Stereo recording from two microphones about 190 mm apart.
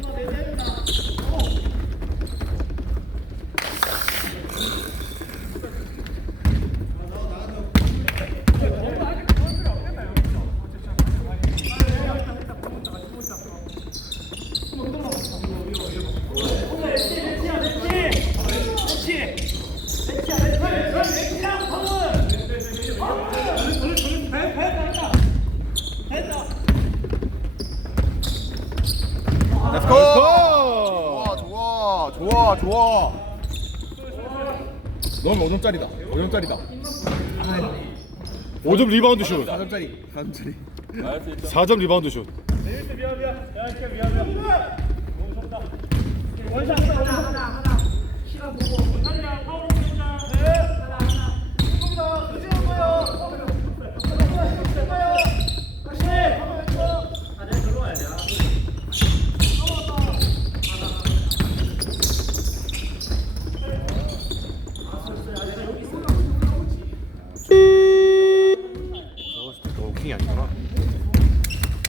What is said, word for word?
렛츠고! 좋아 좋아 좋아 좋아. 너무 오 점짜리다. 오 점짜리다. 오 점 리바운드 슛. 사 점짜리. 사 점짜리. 사 점 리바운드 슛. 미안 미안. 야 진짜 미안 미안. 너무 좋다. 원샷 하나 하나 하나. 시간 보고. 하나 파울 괜찮아. 네. 하나 하나. 이겁니다. 드시는 거예요. 드시는 거예요. 다시. 아 내가 들어와야 돼. 저거 진짜 오킹이 아니구나.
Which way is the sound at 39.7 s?
60° left (ahead or behind).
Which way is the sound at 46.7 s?
55° left (ahead or behind).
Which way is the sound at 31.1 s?
10° left (ahead or behind).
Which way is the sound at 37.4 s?
60° left (ahead or behind).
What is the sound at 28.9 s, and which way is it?
Basketball bounce, 25° right (ahead or behind).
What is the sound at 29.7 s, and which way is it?
Basketball bounce, 5° left (ahead or behind).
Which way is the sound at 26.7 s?
5° left (ahead or behind).